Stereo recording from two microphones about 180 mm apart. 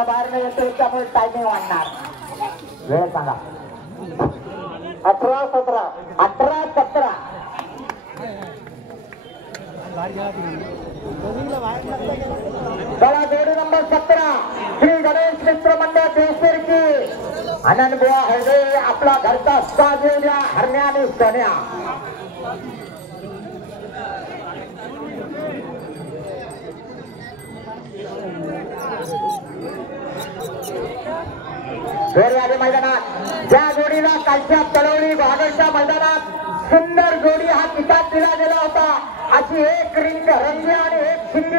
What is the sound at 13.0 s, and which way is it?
A man's voice, 60° left (ahead or behind).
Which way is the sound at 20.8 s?
55° left (ahead or behind).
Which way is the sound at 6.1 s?
35° left (ahead or behind).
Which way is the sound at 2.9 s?
25° left (ahead or behind).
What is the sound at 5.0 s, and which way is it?
Speech, 10° left (ahead or behind).